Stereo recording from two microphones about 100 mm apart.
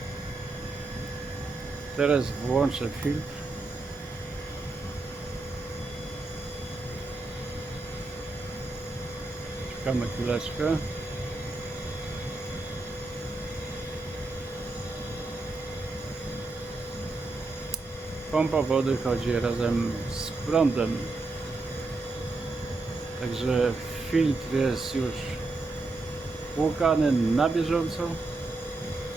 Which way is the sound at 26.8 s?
5° right (ahead or behind).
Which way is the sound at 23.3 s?
5° right (ahead or behind).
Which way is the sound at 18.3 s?
5° right (ahead or behind).